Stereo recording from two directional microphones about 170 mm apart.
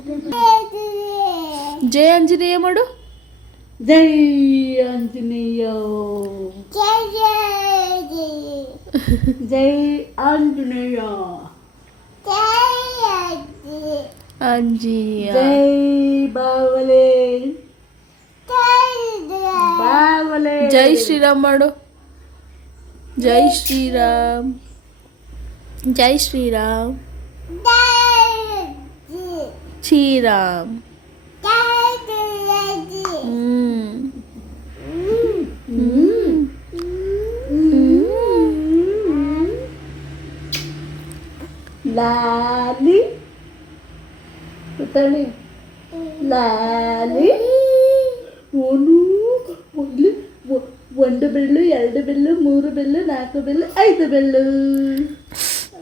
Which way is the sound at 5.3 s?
45° left (ahead or behind).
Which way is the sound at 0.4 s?
15° left (ahead or behind).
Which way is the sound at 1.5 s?
50° right (ahead or behind).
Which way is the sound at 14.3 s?
50° right (ahead or behind).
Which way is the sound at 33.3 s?
40° right (ahead or behind).